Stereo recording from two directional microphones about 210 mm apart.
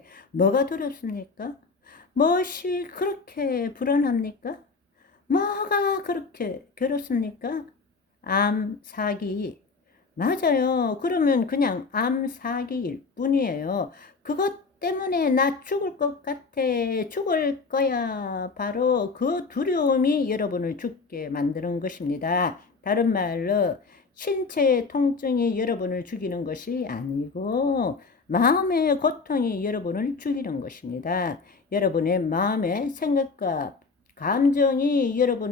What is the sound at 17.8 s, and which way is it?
A woman's voice, 45° left (ahead or behind).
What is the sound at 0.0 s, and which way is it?
Speech, 40° left (ahead or behind).